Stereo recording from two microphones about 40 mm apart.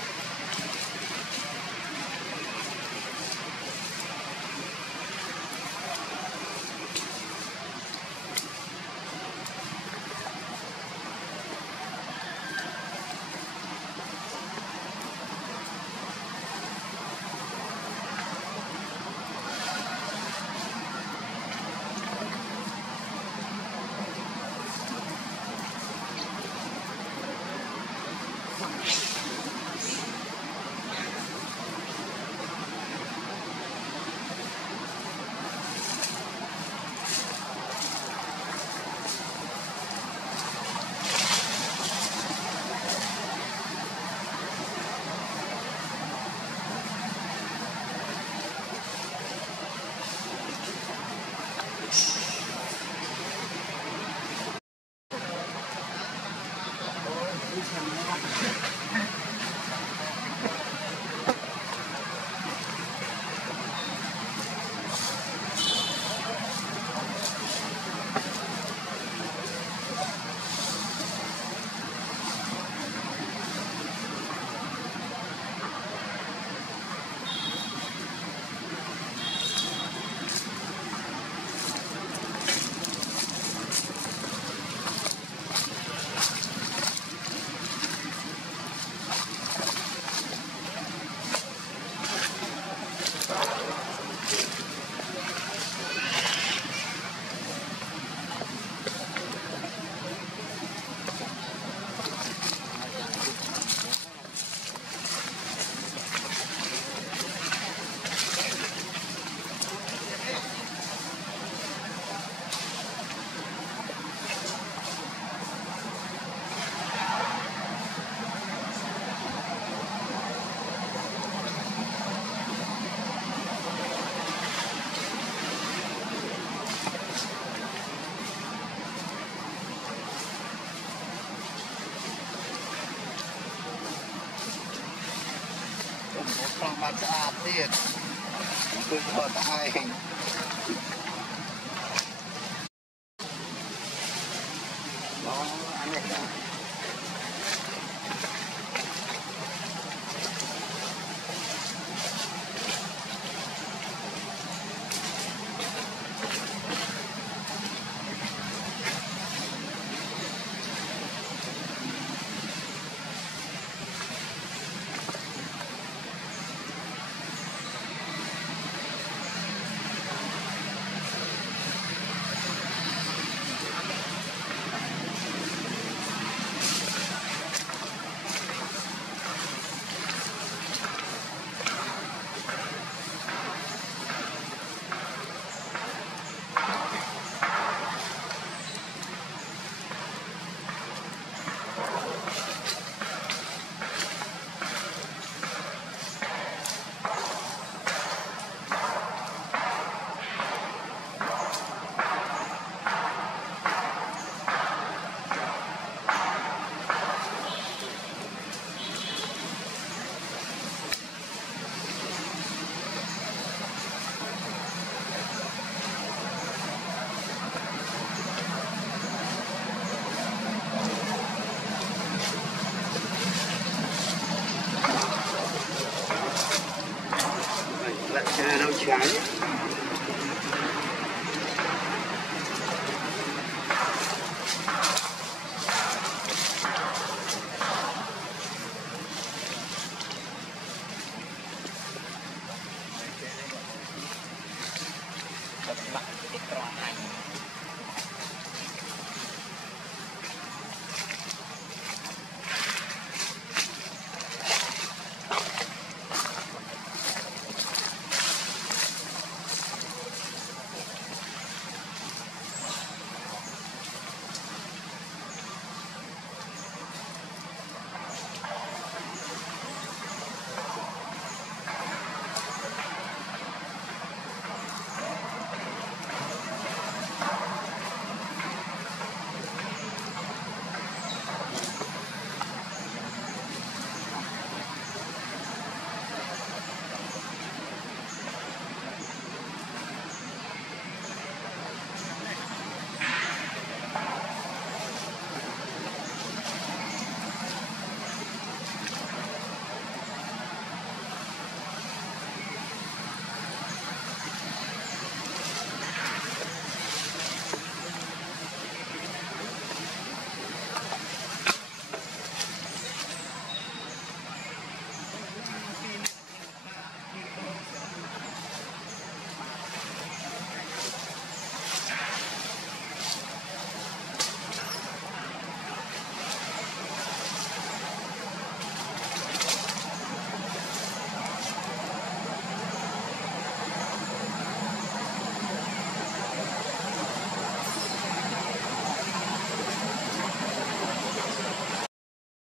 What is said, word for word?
สะอาดเด็ดคือพอตายอ๋ออันนี้นะ Nấu trái.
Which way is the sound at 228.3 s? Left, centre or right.
Centre.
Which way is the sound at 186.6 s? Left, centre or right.
Centre.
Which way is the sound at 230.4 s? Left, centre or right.
Centre.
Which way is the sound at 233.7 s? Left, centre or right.
Centre.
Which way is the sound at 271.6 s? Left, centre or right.
Centre.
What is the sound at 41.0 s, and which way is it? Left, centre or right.
Boat, centre.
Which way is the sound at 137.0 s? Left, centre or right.
Left.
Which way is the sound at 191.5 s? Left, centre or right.
Centre.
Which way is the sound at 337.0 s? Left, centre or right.
Left.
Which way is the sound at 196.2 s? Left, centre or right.
Centre.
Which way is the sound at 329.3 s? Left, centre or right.
Centre.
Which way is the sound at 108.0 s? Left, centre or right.
Centre.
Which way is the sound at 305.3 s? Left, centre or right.
Centre.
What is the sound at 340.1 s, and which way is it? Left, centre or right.
Vehicle, centre.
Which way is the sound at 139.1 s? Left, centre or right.
Left.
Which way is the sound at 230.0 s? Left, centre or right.
Centre.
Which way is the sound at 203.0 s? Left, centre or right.
Centre.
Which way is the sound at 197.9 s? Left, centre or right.
Centre.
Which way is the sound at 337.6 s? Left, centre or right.
Left.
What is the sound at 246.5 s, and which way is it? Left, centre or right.
Vehicle, centre.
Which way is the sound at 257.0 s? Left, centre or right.
Left.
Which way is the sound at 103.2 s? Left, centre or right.
Left.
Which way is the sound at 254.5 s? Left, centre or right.
Centre.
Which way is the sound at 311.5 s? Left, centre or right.
Right.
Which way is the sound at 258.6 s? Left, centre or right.
Left.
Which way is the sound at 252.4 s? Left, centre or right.
Centre.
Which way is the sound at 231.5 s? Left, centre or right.
Centre.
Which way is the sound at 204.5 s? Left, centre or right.
Centre.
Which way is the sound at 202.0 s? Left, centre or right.
Centre.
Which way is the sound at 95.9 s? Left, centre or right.
Centre.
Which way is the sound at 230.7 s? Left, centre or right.
Centre.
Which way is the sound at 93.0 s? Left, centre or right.
Centre.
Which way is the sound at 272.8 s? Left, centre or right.
Centre.